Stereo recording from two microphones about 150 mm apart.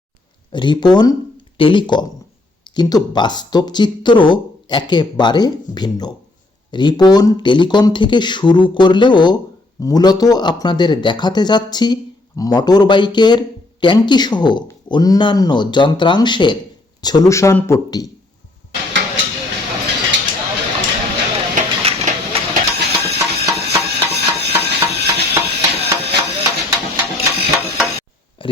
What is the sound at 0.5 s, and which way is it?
Speech, 30° left (ahead or behind).